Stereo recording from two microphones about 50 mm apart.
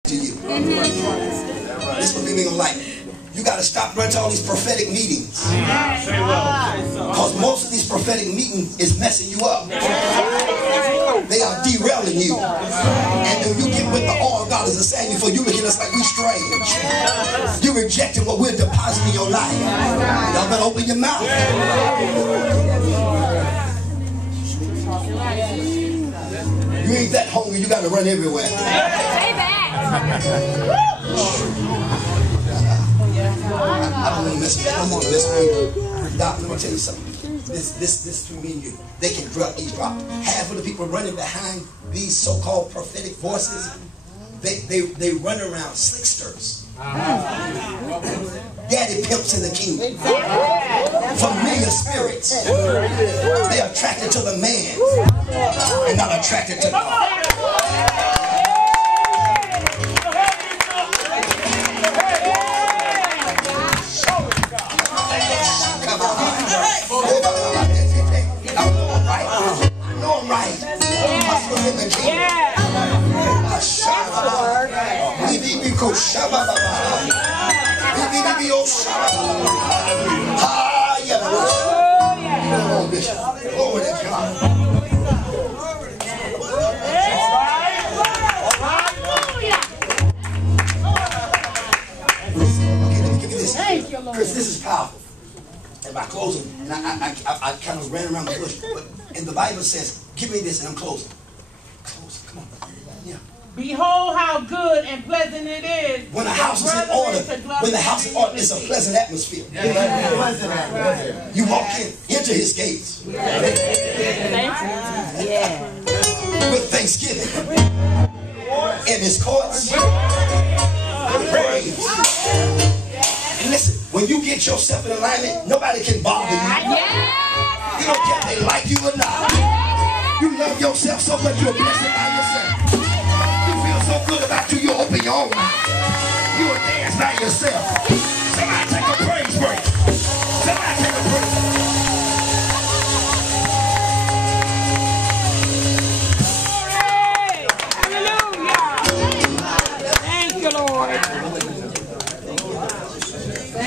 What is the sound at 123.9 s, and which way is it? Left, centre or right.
A man's voice, centre.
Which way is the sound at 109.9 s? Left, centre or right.
Left.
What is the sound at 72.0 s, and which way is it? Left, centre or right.
Music, left.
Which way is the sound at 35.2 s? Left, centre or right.
Centre.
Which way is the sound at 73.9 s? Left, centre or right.
Left.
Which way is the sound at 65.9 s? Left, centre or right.
Centre.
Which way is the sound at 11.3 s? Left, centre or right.
Centre.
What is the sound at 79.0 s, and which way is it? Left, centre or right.
Music, right.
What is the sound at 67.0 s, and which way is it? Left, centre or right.
Music, centre.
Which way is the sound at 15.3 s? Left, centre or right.
Centre.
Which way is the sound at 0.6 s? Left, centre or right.
Left.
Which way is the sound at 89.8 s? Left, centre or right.
Left.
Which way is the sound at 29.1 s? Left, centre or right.
Left.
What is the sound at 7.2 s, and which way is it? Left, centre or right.
Speech, centre.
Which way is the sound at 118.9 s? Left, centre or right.
Centre.